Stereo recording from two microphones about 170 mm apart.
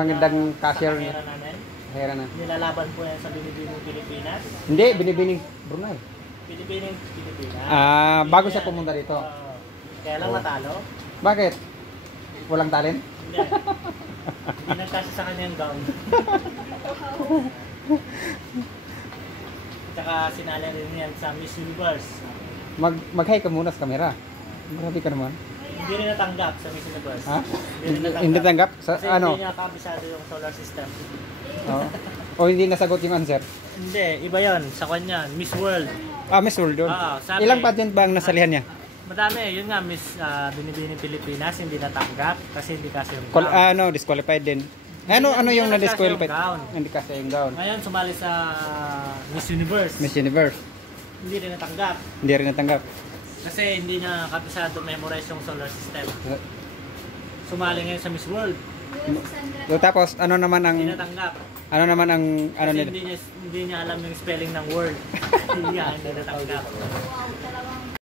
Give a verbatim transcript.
Magandang cashier niya. Hera na. Nilalaban po yan sa Binibining Pilipinas? Hindi, Binibining Brunei. Binibining Pilipinas. Ah, bago siya pumunta dito. Uh, kaya lang oh. matalo. Bakit? Walang talent? Hindi. Hindi nagkasya sa kanya yung gown. Tsaka sinala rin yan sa Miss Universe. Mag mag-hi ka muna sa camera. Grabe ka naman. Hindi rin natanggap sa Miss Universe. Ha? Hindi rin natanggap. Hindi natanggap? Sa, kasi ano? Hindi niya kabisado yung solar system. Oh. O hindi nasagot yung answer? Hindi, iba yon sa kanya. Miss World. Ah, Miss World yun? Oo. Sabi, ilang pageant ba ang nasalihan niya? Madami. Yun nga, Miss uh, Binibining Pilipinas, hindi natanggap kasi hindi kasi yung gown. Ah, no, disqualified din. Ano ano yung na-disqualified? Hindi kasi yung gown. Ngayon, sumali sa Miss Universe. Miss Universe. Hindi rin natanggap. Hindi rin natanggap. Kasi hindi na kabisado memorize yung solar system. Sumali ngayon sa Miss World. So, tapos ano naman ang hindi natanggap. Ano naman ang ano nila? Hindi niya hindi niya alam yung spelling ng word. Hindi niya natanggap.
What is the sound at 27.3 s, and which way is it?
Speech, 30° left (ahead or behind).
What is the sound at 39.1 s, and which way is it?
Speech, 10° right (ahead or behind).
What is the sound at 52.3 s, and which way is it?
Speech, 50° left (ahead or behind).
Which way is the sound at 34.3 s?
20° left (ahead or behind).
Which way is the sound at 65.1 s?
40° left (ahead or behind).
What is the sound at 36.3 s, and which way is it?
A man's voice, 45° left (ahead or behind).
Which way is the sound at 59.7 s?
50° left (ahead or behind).